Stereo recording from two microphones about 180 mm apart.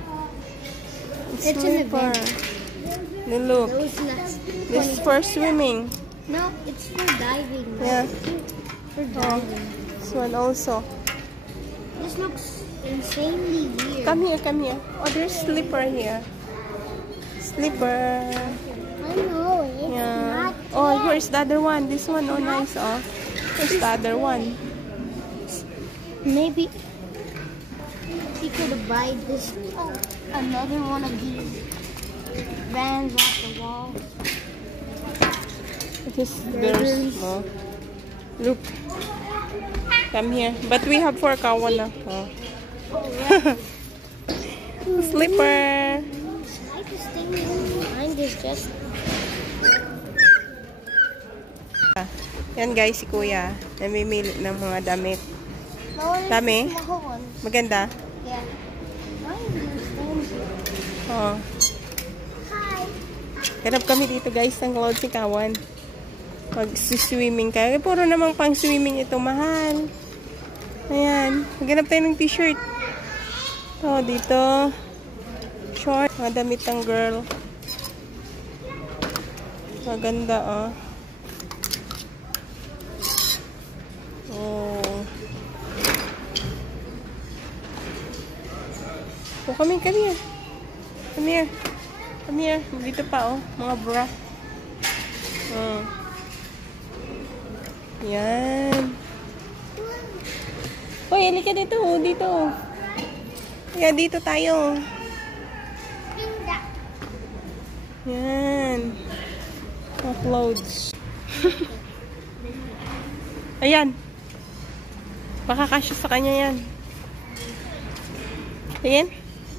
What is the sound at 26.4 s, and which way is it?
A child's voice, 35° right (ahead or behind).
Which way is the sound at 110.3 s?
25° left (ahead or behind).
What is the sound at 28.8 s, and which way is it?
A child's voice, 40° right (ahead or behind).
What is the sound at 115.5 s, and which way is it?
Speech, 5° left (ahead or behind).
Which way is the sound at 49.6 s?
65° left (ahead or behind).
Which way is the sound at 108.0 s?
15° left (ahead or behind).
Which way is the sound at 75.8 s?
10° left (ahead or behind).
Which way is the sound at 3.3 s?
5° left (ahead or behind).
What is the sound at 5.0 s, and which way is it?
A woman's voice, 10° left (ahead or behind).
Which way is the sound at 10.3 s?
20° left (ahead or behind).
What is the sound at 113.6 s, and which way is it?
Speech, 10° left (ahead or behind).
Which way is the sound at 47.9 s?
60° left (ahead or behind).